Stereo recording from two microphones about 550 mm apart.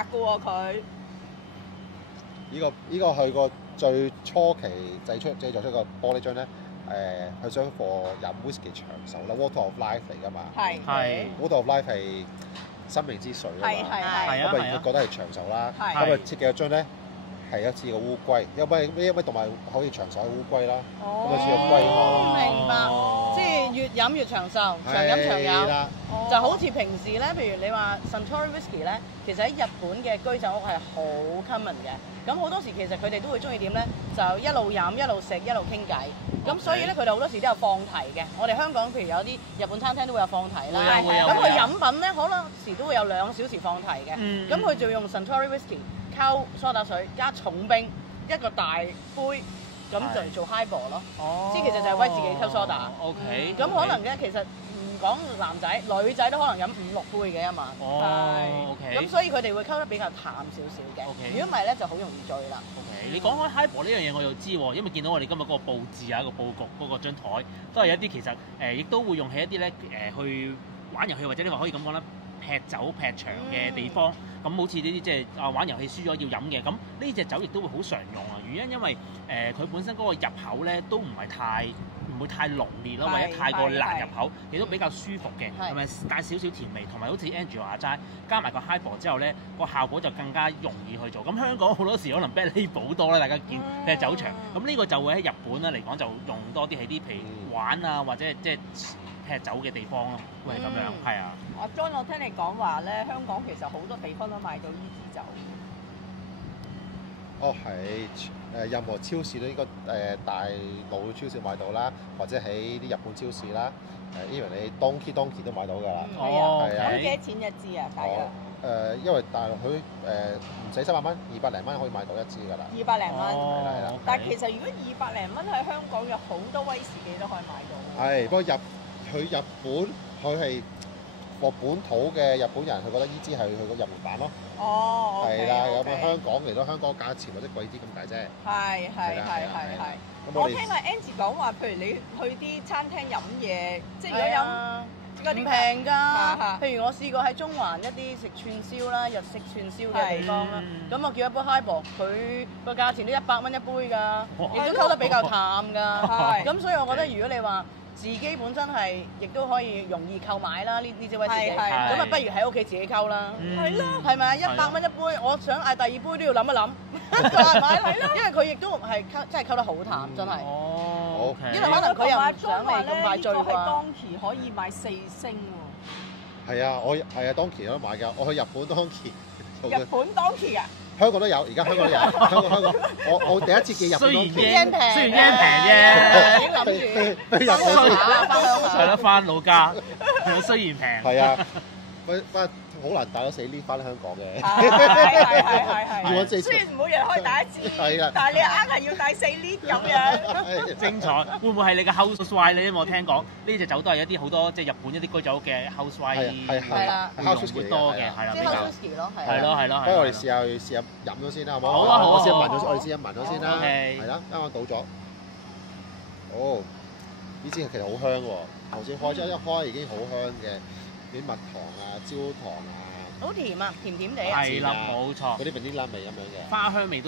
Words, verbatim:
㗎喎佢。呢個呢個係個最初期製出即係做出個玻璃樽咧。誒，佢想貨飲 whisky 長壽啦 ，Water of Life 嚟㗎嘛。係係。Water of Life 係生命之水啊嘛。係係係。咁咪佢覺得係長壽啦。係。咁啊設計個樽咧係一似個烏龜，因為因為動物可以長壽係烏龜啦。哦。咁啊似個龜殼。明白。即係越飲越長壽，長飲長有。係啦。就好似平時咧，譬如你話 Suntory Whisky 咧，其實喺日本嘅居酒屋係好 common 嘅。咁好多時其實佢哋都會中意點咧，就一路飲一路食一路傾偈。咁所以咧，佢哋好多時都有放題嘅。我哋香港譬如有啲日本餐廳都會有放題啦。咁佢飲品咧，可能時都會有兩小時放題嘅。咁佢就用 Suntory Whisky 溝蘇打水加重冰一個大杯，咁就嚟做 highball 咯。哦。即係其實就係威士忌溝蘇打。OK。咁可能咧，其實唔講男仔，女仔都可能飲五六杯嘅一晚。哦。OK。咁所以佢哋會溝得比較淡少少嘅。OK。如果唔係咧，就好容易醉啦。你講開 highball 呢樣嘢，我又知喎，因為見到我哋今日嗰個佈置啊，個佈局嗰個張台都係一啲其實誒，亦都會用起一啲咧誒去玩遊戲或者你話可以咁講啦，劈酒劈場嘅地方。咁、嗯、好似呢啲即係啊玩遊戲輸咗要飲嘅，咁呢隻酒亦都會好常用啊。原因因為誒佢、呃、本身嗰個入口咧都唔係太唔會太濃烈咯，或者太過辣入口，亦都比較舒服嘅，係咪帶少少甜味，同埋好似 Andrew 話齋，加埋個 highball 之後咧，個效果就更加容易去做。咁香港好多時可能 Black Label 多啦，大家見嘅酒場，咁呢個就會喺日本咧嚟講就用多啲喺啲譬如玩啊或者即係劈酒嘅地方咯，會係咁樣，係、嗯、啊。阿 John， 我聽你講話咧，香港其實好多地方都買到呢支酒。哦，係誒，任何超市都應該誒大路超市買到啦，或者喺啲日本超市啦，誒，even你 Donkey Donkey 都買到㗎啦。係、嗯、啊，係啊。咁幾多錢一支啊？大約？誒、呃，因為大陸佢誒唔使三百蚊，二百零蚊可以買到一支㗎啦。二百零蚊。係啦係啦。但係其實如果二百零蚊喺香港有好多威士忌都可以買到。係，不過入去日本佢係個本土嘅日本人，佢覺得呢支係佢個入門版咯。哦，係啦，咁啊香港嚟到香港價錢或者貴啲咁解啫。係係係係係。我聽阿 Angie 講話，譬如你去啲餐廳飲嘢，即係如果飲唔平㗎。譬如我試過喺中環一啲食串燒啦，日式串燒嘅地方啦，咁我叫一杯 highball，佢個價錢都一百蚊一杯㗎，亦都溝得比較淡㗎。係。咁所以我覺得如果你話，自己本身係，亦都可以容易購買啦。呢呢隻威士忌，咁啊不如喺屋企自己溝啦。係咯，係咪啊？一百蚊一杯，我想嗌第二杯都要諗一諗，買係咯。因為佢亦都係溝，真係溝得好淡，真係。哦，因為可能佢又唔想你咁快醉啩。呢個係當期可以買四星喎。係啊，我係啊，當期有得買㗎。我去日本當期。日本當期啊？香港都有，而家香港都有。香港香港，我我第一次見日本當期。雖然 yen 平，雖然 yen 平啫。飛飛飛日本係咯，翻老家。雖然平。係啊，不不好難帶到死呢翻香港嘅。係係係係。雖然每日可以帶一支，但係你硬係要帶四呢咁樣。精彩，會唔會係你嘅 house wine 咧？因為我聽講呢隻酒都係一啲好多即係日本一啲居酒嘅 house wine，係啦，會用會多嘅，係啦，比較。係咯係咯。不如我哋試下去試下飲咗先啦，好唔好？好啊好啊。我試下聞咗，我哋試下聞咗先啦。係啦，啱啱倒咗。哦，呢支其實好香喎，頭先開咗一開已經好香嘅。啲蜜糖啊、焦糖啊，好甜啊，甜甜地啊，係啦，冇錯，嗰啲 vanilla 味咁樣嘅，花香味都。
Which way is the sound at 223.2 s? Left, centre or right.
Right.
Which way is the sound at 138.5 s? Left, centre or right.
Left.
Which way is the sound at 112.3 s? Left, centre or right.
Centre.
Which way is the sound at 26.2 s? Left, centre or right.
Right.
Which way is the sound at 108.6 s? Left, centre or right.
Centre.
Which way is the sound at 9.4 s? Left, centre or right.
Left.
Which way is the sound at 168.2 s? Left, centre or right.
Right.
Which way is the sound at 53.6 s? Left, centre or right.
Right.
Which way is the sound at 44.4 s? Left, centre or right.
Right.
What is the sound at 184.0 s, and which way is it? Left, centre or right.
A man's voice, right.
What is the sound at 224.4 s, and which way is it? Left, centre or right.
Speech, right.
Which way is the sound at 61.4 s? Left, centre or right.
Right.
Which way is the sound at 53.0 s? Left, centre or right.
Right.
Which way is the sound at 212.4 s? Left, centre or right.
Centre.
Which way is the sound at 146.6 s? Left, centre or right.
Right.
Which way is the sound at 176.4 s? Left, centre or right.
Centre.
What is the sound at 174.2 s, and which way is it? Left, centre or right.
Speech, left.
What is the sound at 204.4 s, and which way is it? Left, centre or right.
Speech, right.